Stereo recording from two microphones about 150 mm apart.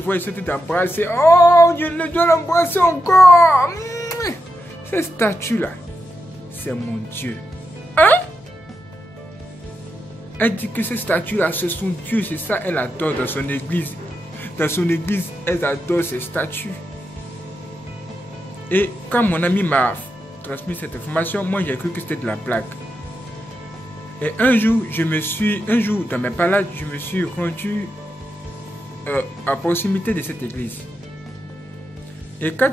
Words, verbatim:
Il faut essayer de t'embrasser. Oh, je ne dois l'embrasser encore. Cette statue-là, c'est mon Dieu. Hein? Elle dit que ces statues-là, c'est son Dieu. C'est ça, elle adore dans son église. Dans son église, elle adore ces statues. Et quand mon ami m'a transmis cette information, moi, j'ai cru que c'était de la blague. Et un jour, je me suis, un jour, dans mes balades, je me suis rendu euh, à proximité de cette église. Et quand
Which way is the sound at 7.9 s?
10° left (ahead or behind).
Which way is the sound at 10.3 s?
10° left (ahead or behind).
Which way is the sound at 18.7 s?
10° left (ahead or behind).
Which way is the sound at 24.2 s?
10° left (ahead or behind).